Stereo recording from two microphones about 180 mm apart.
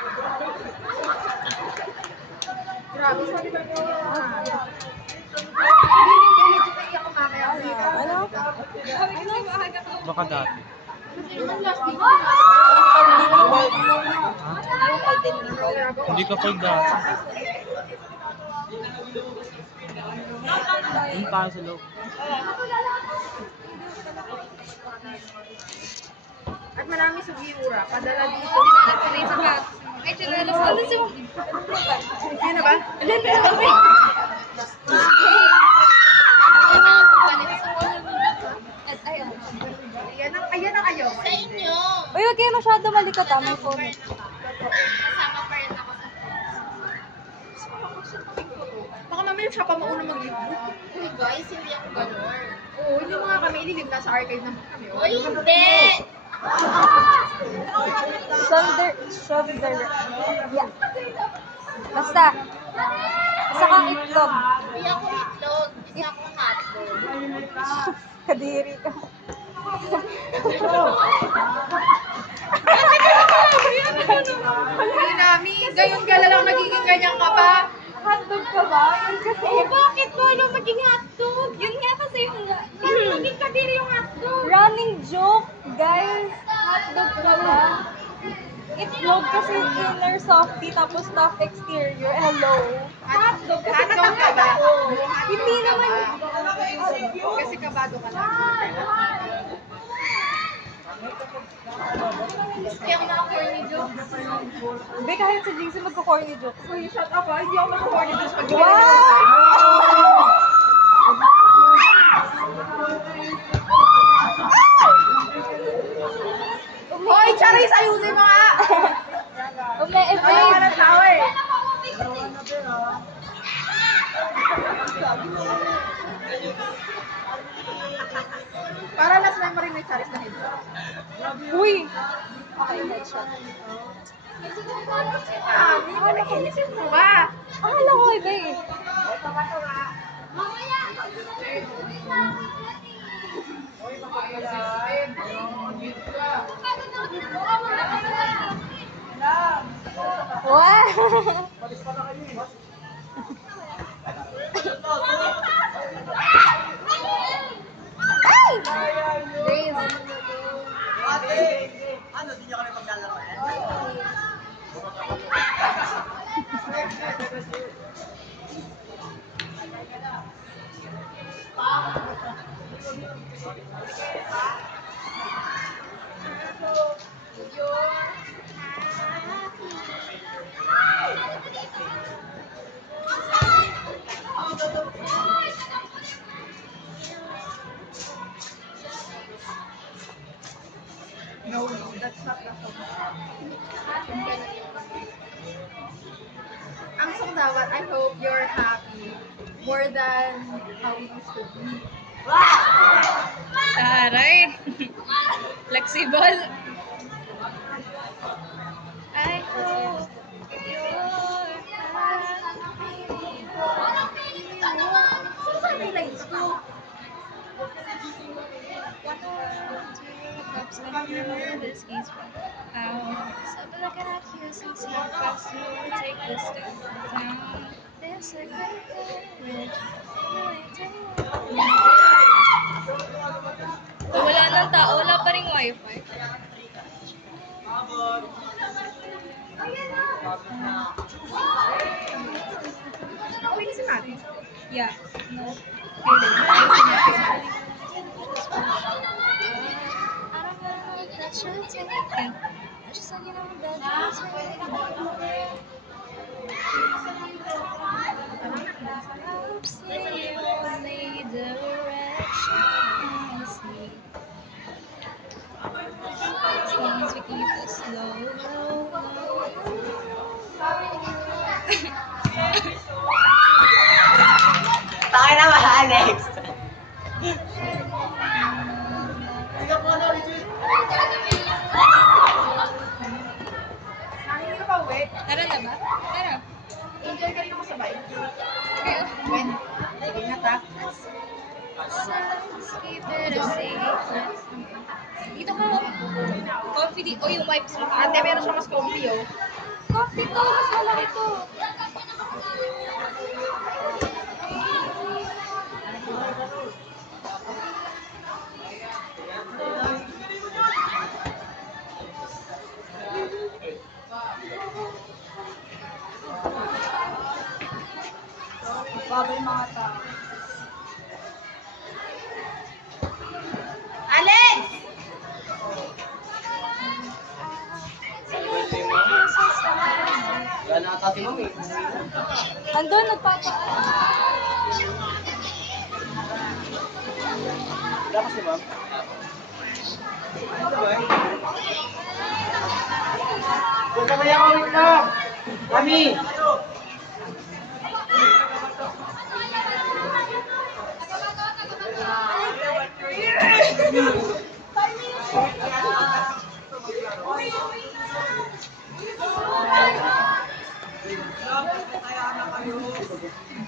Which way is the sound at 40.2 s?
65° right (ahead or behind).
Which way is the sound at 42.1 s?
15° right (ahead or behind).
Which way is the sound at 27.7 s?
60° right (ahead or behind).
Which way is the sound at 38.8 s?
25° right (ahead or behind).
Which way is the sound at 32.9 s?
40° right (ahead or behind).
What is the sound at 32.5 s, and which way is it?
Speech, 55° right (ahead or behind).